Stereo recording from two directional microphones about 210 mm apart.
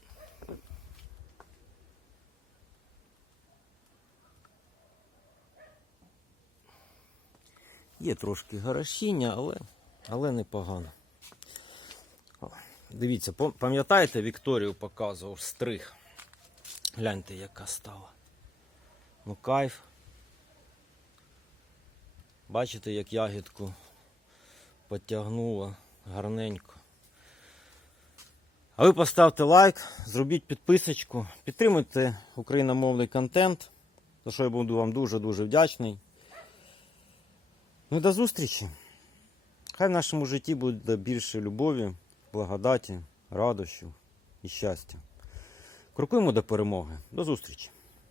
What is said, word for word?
Є трошки горошіння, але, але непогано. О, дивіться, пам'ятаєте, Вікторію показував стриг? Гляньте, яка стала. Ну, кайф. Бачите, як ягідку потягнула гарненько. А ви поставте лайк, зробіть підписочку, підтримуйте україномовний контент, за що я буду вам дуже-дуже вдячний. Ну і до зустрічі. Хай в нашому житті буде більше любові, благодаті, радощів і щастя. Крокуємо до перемоги. До зустрічі.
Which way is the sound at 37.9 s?
20° left (ahead or behind).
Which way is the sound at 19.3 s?
Centre (ahead or behind).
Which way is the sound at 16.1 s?
10° right (ahead or behind).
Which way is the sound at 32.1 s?
20° left (ahead or behind).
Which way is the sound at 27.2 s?
Centre (ahead or behind).